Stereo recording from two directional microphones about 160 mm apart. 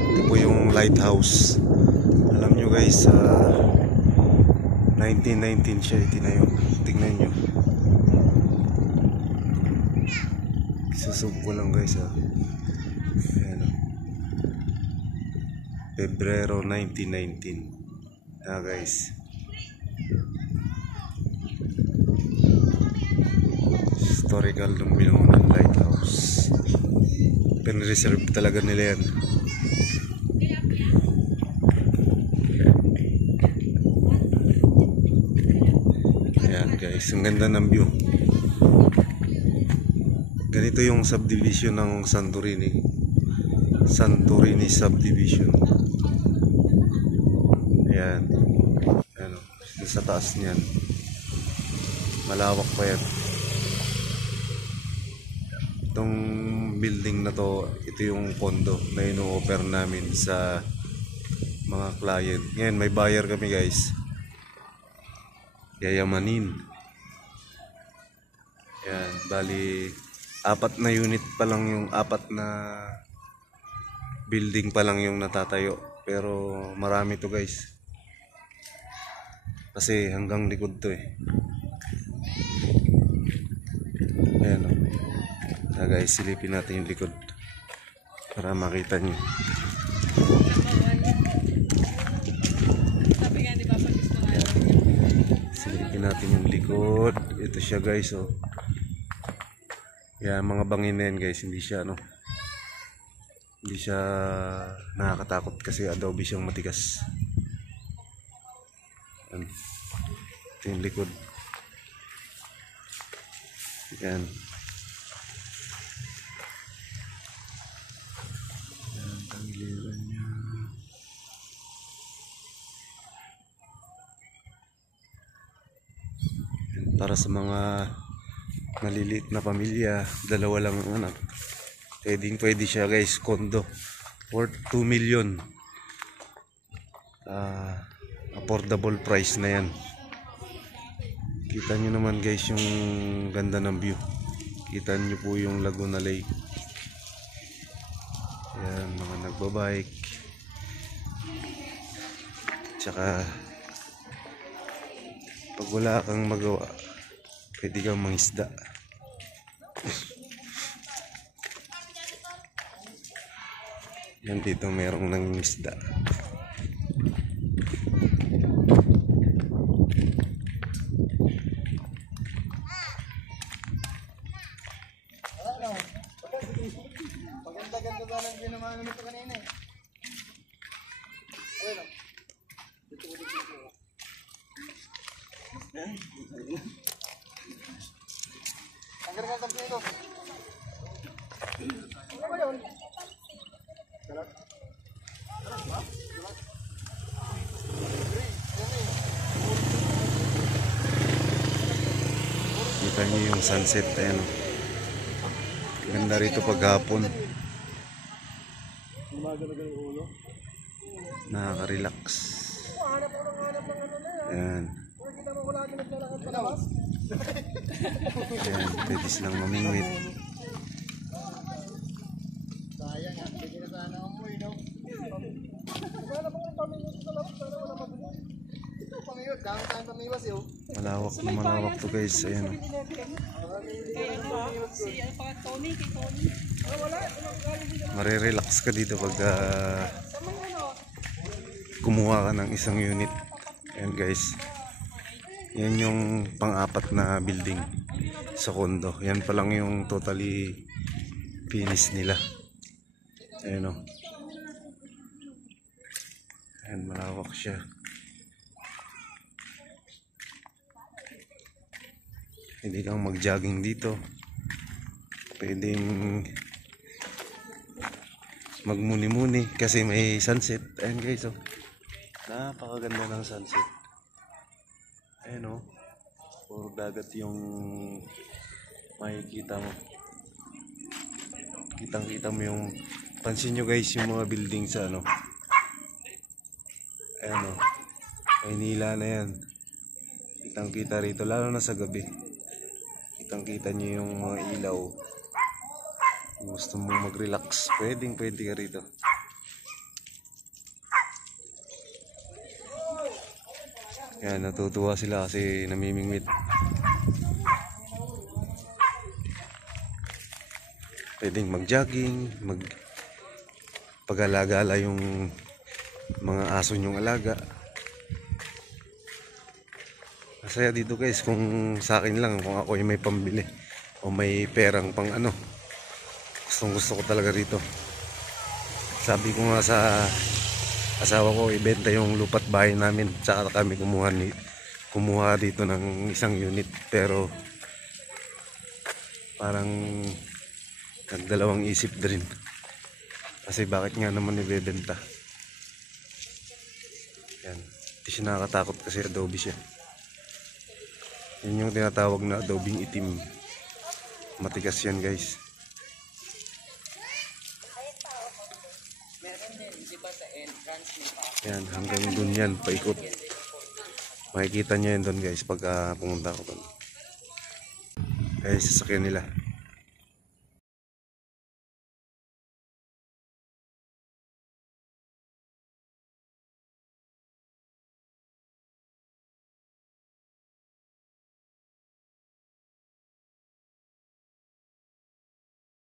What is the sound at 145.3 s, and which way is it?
Speech, 15° right (ahead or behind).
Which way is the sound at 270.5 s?
15° right (ahead or behind).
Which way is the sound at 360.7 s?
40° left (ahead or behind).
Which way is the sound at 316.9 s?
Centre (ahead or behind).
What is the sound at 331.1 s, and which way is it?
Speech, 10° right (ahead or behind).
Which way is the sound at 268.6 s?
10° right (ahead or behind).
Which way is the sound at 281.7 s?
15° right (ahead or behind).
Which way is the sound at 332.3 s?
Centre (ahead or behind).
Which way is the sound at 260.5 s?
10° left (ahead or behind).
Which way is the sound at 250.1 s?
Centre (ahead or behind).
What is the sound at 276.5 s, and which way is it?
Speech, 15° right (ahead or behind).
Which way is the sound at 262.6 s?
10° right (ahead or behind).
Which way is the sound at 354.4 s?
10° right (ahead or behind).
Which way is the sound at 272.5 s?
25° right (ahead or behind).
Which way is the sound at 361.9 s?
60° left (ahead or behind).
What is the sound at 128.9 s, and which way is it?
Speech, 5° left (ahead or behind).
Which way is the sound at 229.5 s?
10° left (ahead or behind).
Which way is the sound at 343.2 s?
5° left (ahead or behind).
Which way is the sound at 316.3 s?
20° right (ahead or behind).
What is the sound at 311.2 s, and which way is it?
Speech, 10° right (ahead or behind).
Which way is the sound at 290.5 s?
10° right (ahead or behind).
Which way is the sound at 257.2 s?
Centre (ahead or behind).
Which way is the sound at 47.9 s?
15° right (ahead or behind).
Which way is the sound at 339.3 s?
10° right (ahead or behind).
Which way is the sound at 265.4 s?
5° right (ahead or behind).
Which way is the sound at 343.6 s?
5° left (ahead or behind).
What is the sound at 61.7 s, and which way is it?
Speech, 15° right (ahead or behind).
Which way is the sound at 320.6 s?
5° right (ahead or behind).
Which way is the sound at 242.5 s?
10° left (ahead or behind).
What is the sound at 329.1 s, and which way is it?
Speech, 5° left (ahead or behind).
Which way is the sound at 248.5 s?
5° right (ahead or behind).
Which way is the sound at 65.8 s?
5° right (ahead or behind).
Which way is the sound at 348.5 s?
15° right (ahead or behind).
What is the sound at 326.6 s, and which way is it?
Speech, centre (ahead or behind).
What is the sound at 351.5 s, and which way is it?
Speech, 10° right (ahead or behind).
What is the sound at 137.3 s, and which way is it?
Speech, 15° right (ahead or behind).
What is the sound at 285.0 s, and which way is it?
Dog, 35° left (ahead or behind).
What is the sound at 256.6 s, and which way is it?
Speech, 20° right (ahead or behind).